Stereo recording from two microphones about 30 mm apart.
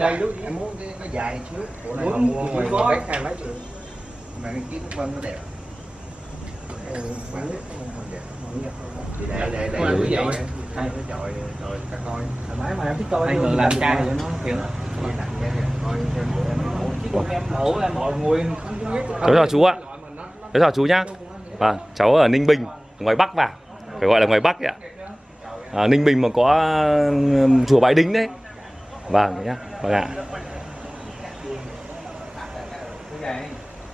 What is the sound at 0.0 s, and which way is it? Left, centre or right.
Speech, right.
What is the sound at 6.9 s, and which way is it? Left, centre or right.
Speech, right.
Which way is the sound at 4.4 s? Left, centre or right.
Right.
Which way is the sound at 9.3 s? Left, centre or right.
Right.